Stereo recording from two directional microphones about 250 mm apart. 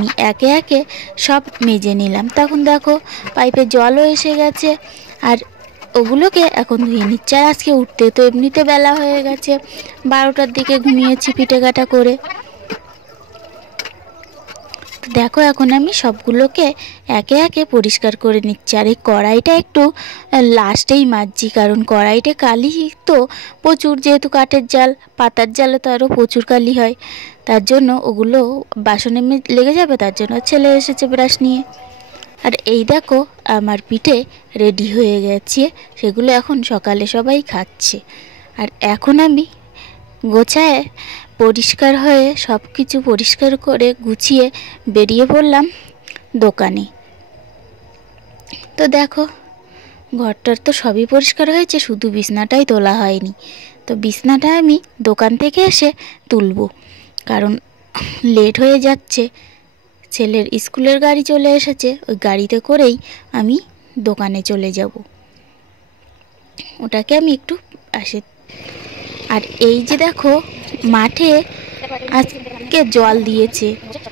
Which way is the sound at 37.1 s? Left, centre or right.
Right.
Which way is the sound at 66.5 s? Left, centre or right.
Right.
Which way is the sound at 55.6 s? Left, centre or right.
Right.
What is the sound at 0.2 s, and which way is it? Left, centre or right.
Speech, right.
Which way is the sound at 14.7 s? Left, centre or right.
Right.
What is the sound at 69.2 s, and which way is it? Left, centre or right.
Speech, right.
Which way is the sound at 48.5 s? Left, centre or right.
Right.